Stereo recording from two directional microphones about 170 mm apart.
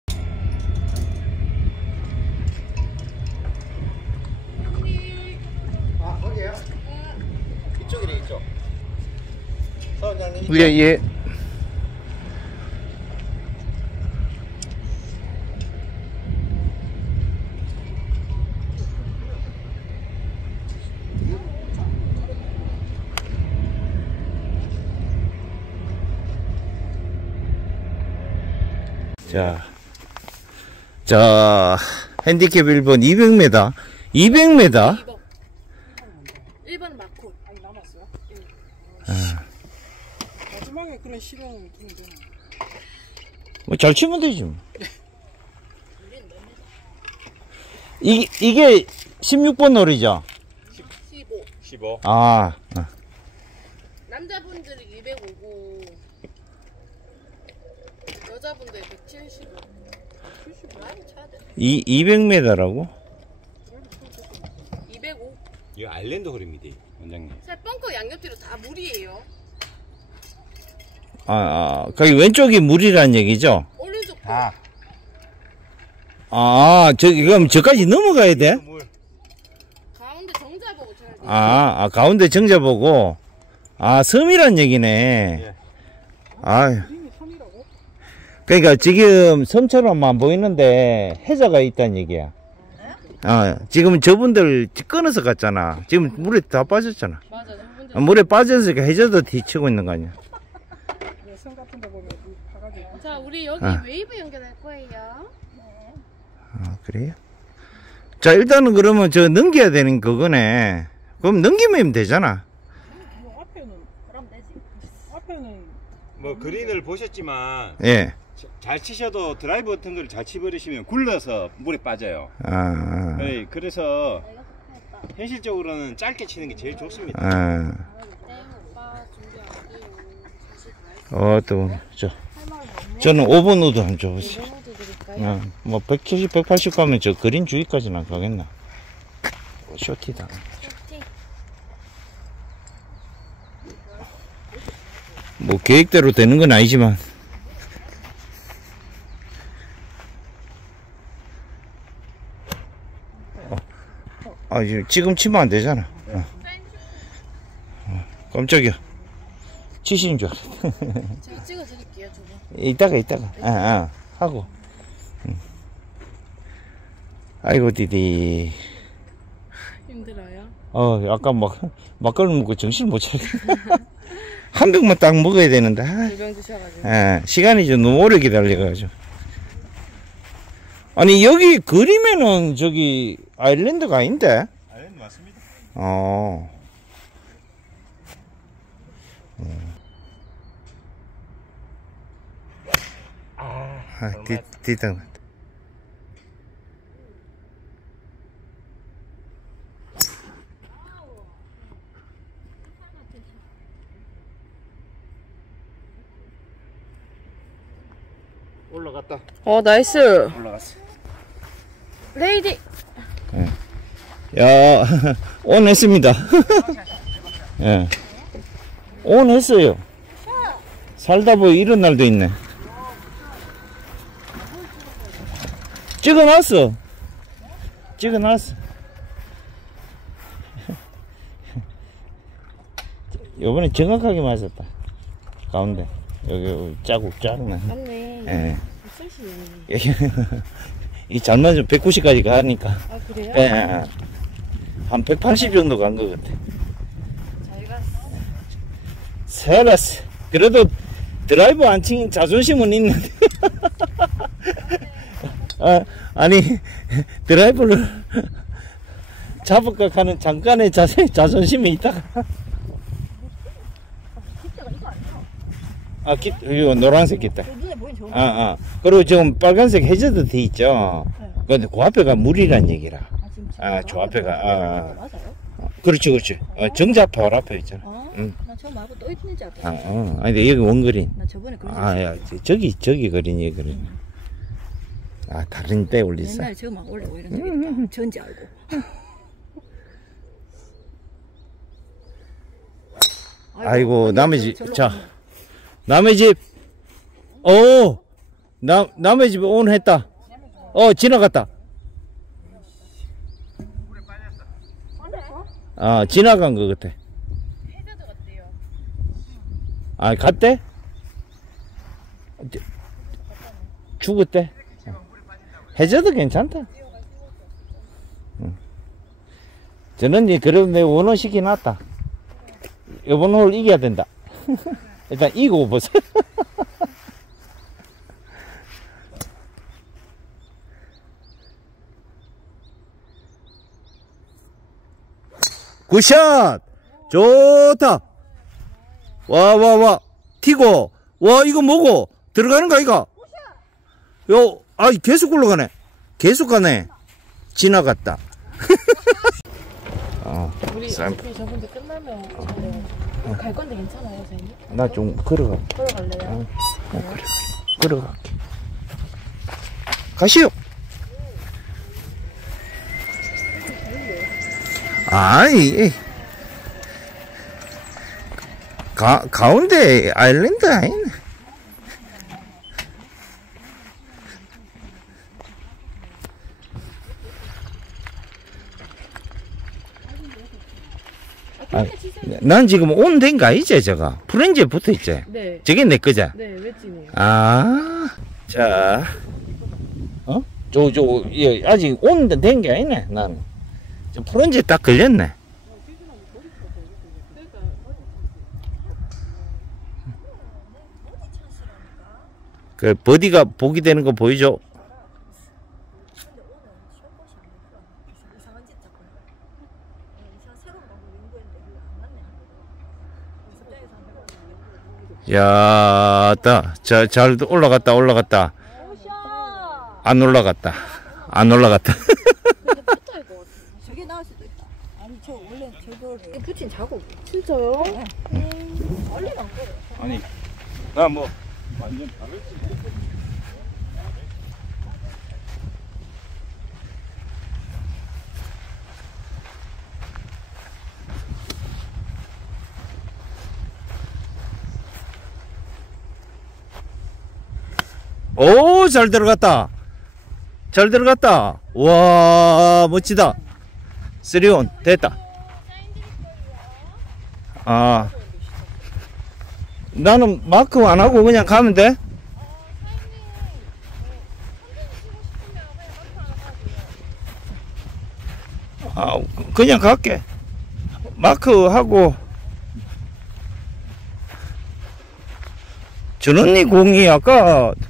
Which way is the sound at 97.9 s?
10° right (ahead or behind).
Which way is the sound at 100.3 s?
40° right (ahead or behind).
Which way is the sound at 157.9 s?
35° right (ahead or behind).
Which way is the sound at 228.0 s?
40° right (ahead or behind).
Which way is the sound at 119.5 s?
45° left (ahead or behind).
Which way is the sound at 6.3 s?
20° left (ahead or behind).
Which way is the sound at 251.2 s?
40° right (ahead or behind).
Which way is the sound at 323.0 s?
30° right (ahead or behind).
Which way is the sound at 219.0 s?
35° right (ahead or behind).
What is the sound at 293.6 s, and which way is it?
A man's voice, 15° right (ahead or behind).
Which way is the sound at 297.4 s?
35° right (ahead or behind).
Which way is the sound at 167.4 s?
30° right (ahead or behind).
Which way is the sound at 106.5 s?
5° right (ahead or behind).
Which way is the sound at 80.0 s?
55° right (ahead or behind).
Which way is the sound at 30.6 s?
40° right (ahead or behind).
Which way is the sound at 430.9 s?
20° left (ahead or behind).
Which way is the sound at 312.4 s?
30° right (ahead or behind).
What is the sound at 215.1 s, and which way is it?
Speech, 45° right (ahead or behind).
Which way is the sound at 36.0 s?
65° right (ahead or behind).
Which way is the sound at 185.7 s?
20° right (ahead or behind).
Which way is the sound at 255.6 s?
30° right (ahead or behind).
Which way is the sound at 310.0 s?
35° right (ahead or behind).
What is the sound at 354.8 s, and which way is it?
Speech, 20° right (ahead or behind).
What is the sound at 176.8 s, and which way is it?
Speech, 25° right (ahead or behind).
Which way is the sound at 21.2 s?
55° left (ahead or behind).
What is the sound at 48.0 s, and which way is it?
Speech, 35° right (ahead or behind).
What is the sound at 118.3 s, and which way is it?
Speech, 45° left (ahead or behind).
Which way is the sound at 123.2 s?
50° left (ahead or behind).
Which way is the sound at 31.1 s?
25° right (ahead or behind).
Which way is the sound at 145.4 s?
40° right (ahead or behind).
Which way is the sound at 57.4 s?
45° right (ahead or behind).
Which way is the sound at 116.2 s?
40° left (ahead or behind).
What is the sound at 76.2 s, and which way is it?
Speech, 35° right (ahead or behind).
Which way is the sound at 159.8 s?
35° right (ahead or behind).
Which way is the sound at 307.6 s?
60° right (ahead or behind).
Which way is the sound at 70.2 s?
65° right (ahead or behind).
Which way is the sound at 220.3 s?
60° right (ahead or behind).